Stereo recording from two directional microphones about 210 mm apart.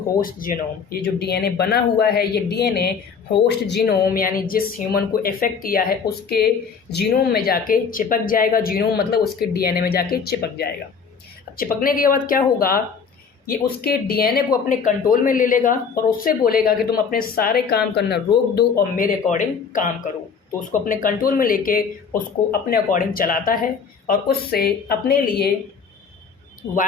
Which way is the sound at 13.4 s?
45° left (ahead or behind).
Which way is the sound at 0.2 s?
40° left (ahead or behind).